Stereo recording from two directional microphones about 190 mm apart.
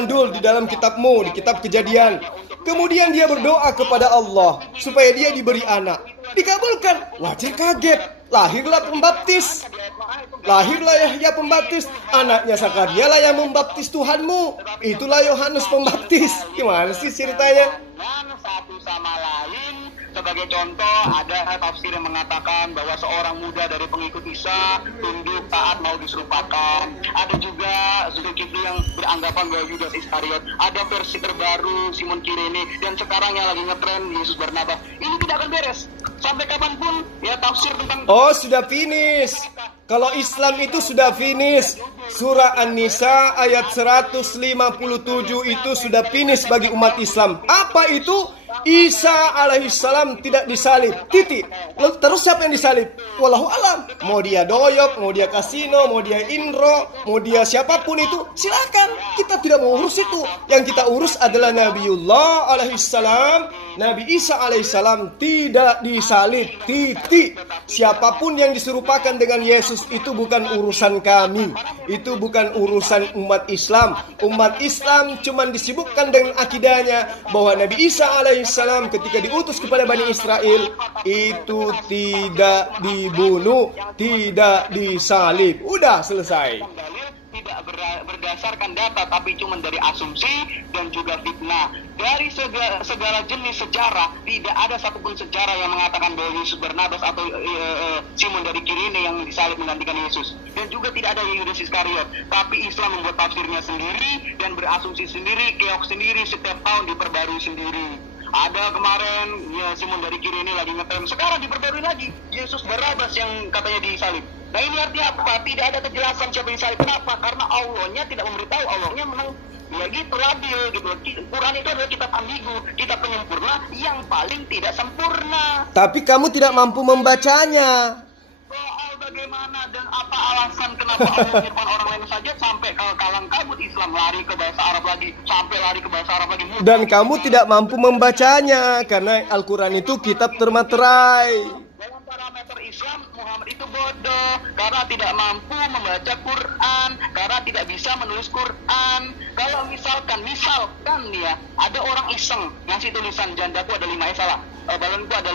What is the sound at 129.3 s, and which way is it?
Speech, 35° left (ahead or behind).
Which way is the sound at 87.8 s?
35° left (ahead or behind).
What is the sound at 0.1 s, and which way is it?
A man's voice, 35° left (ahead or behind).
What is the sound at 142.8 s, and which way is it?
Speech, 35° left (ahead or behind).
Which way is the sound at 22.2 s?
35° left (ahead or behind).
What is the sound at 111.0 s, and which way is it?
Speech, 35° left (ahead or behind).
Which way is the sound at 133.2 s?
35° left (ahead or behind).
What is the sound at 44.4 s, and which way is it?
Speech, 35° left (ahead or behind).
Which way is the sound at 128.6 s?
35° left (ahead or behind).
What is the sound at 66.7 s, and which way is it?
Speech, 30° left (ahead or behind).